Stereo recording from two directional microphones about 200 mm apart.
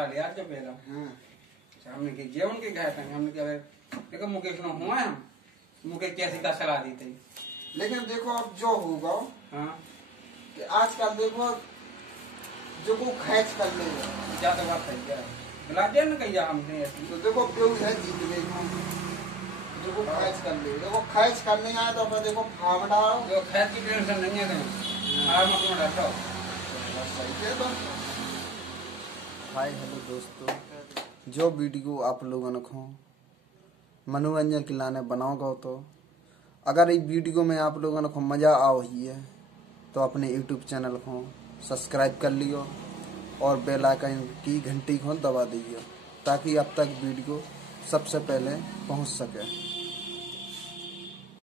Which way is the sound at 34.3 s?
Centre (ahead or behind).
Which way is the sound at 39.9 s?
5° left (ahead or behind).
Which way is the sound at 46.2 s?
5° left (ahead or behind).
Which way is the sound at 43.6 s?
Centre (ahead or behind).